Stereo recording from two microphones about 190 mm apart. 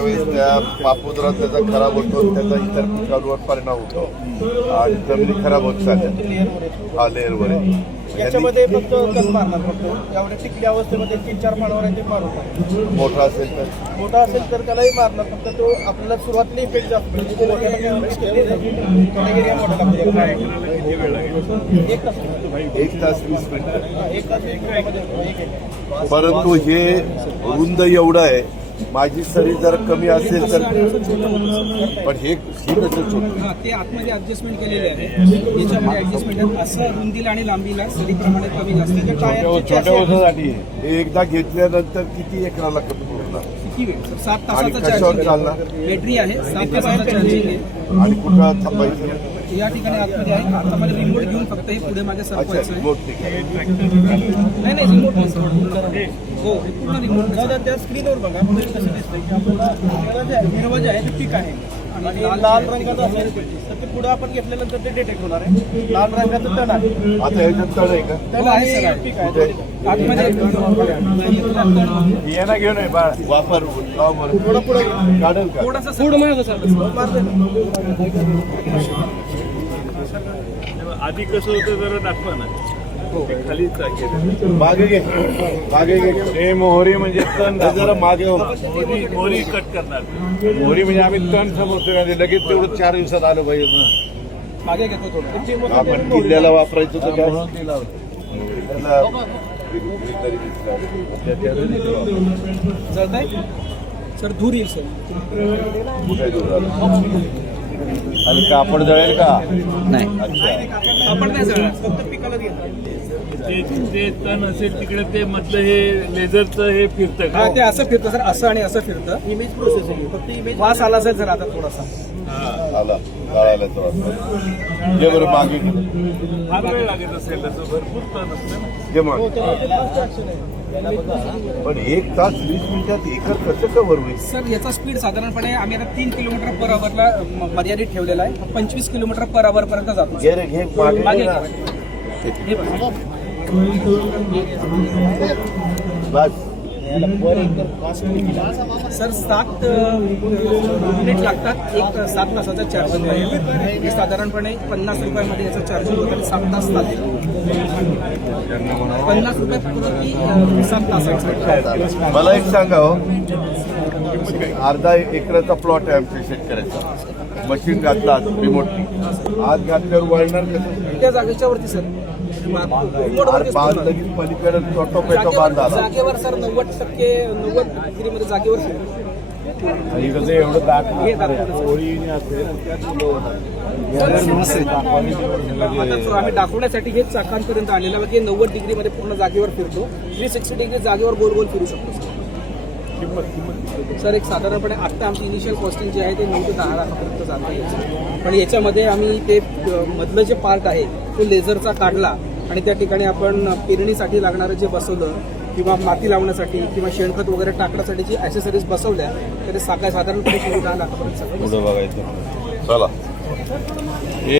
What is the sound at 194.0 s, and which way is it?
Speech, 25° right (ahead or behind).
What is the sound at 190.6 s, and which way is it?
Speech, 20° right (ahead or behind).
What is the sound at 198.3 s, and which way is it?
A man's voice, 25° right (ahead or behind).